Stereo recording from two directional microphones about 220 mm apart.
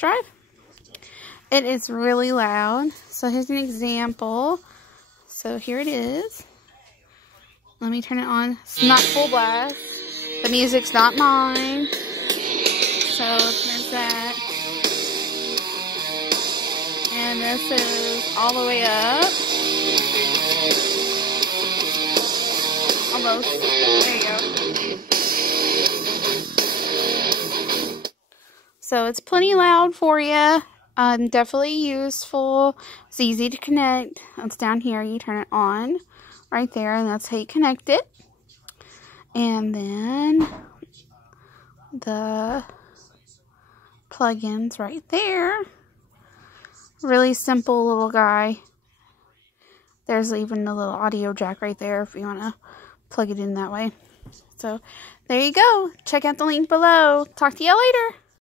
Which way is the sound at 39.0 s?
10° left (ahead or behind).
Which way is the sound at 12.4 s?
40° right (ahead or behind).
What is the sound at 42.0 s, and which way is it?
A woman's voice, 10° left (ahead or behind).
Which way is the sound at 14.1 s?
20° right (ahead or behind).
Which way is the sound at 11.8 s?
15° right (ahead or behind).